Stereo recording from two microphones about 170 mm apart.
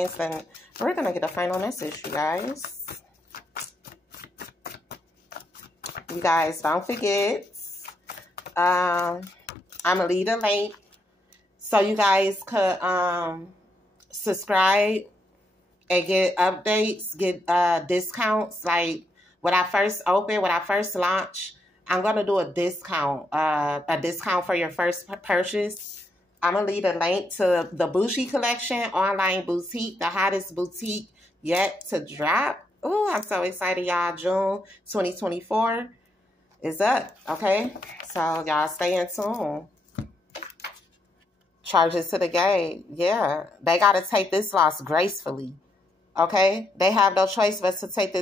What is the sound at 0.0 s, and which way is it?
A woman's voice, 15° left (ahead or behind).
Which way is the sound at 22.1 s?
10° right (ahead or behind).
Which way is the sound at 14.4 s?
5° right (ahead or behind).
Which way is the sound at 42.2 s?
5° left (ahead or behind).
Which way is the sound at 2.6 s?
65° left (ahead or behind).